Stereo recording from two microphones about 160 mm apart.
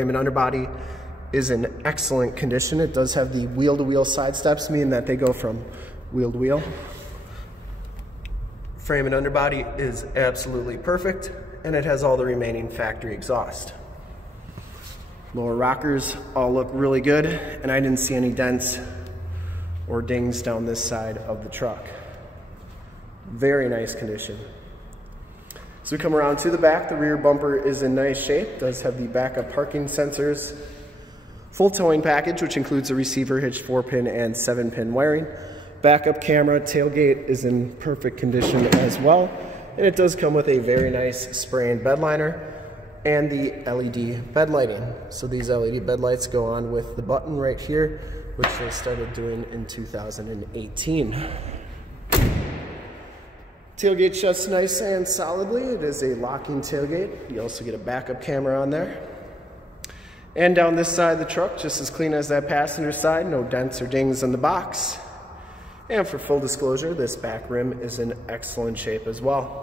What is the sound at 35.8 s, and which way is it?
A man's voice, 40° right (ahead or behind).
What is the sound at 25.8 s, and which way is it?
Speech, 10° right (ahead or behind).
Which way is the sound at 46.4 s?
30° right (ahead or behind).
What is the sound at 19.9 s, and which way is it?
A man's voice, 5° right (ahead or behind).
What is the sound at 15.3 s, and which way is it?
A man's voice, 15° right (ahead or behind).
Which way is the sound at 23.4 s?
15° right (ahead or behind).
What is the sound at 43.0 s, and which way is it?
A man's voice, 20° right (ahead or behind).